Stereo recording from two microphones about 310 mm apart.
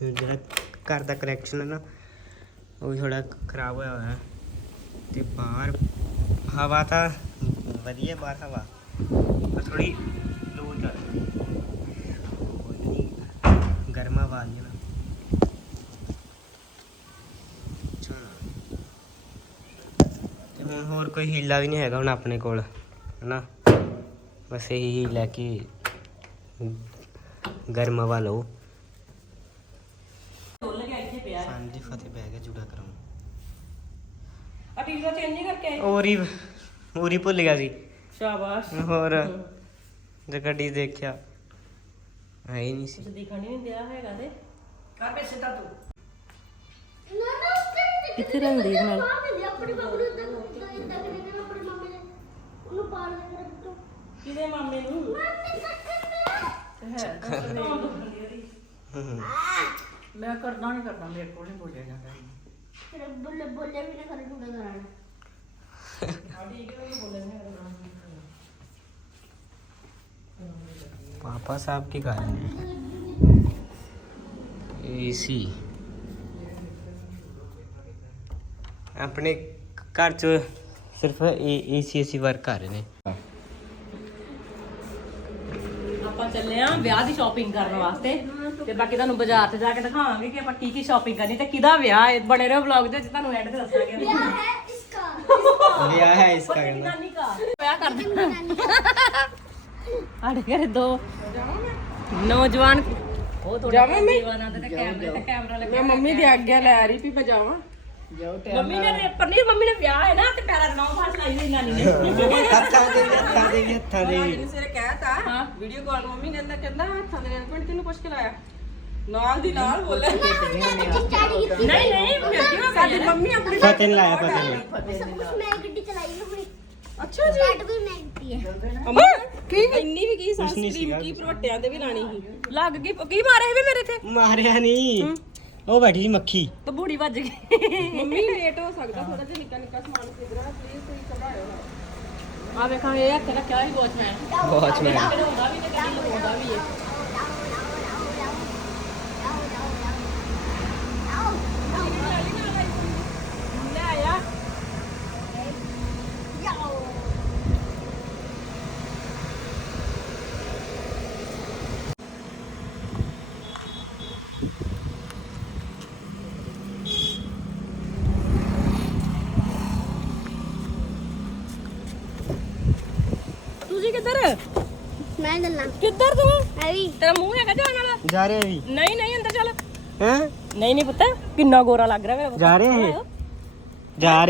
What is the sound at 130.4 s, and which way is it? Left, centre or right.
A woman's voice, centre.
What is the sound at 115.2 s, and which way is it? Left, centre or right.
A woman's voice, centre.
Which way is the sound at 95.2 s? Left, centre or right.
Centre.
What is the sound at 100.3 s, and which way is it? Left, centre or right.
A woman's voice, centre.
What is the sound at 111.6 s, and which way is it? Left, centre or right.
A woman's voice, centre.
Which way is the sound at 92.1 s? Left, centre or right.
Centre.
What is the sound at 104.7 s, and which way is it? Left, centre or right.
A woman's voice, centre.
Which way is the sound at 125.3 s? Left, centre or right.
Centre.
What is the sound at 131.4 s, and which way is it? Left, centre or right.
A woman's voice, centre.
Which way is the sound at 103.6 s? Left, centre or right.
Left.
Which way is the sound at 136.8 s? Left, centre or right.
Centre.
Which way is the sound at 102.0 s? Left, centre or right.
Centre.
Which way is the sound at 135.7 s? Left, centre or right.
Centre.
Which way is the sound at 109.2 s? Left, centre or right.
Centre.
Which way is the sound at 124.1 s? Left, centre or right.
Centre.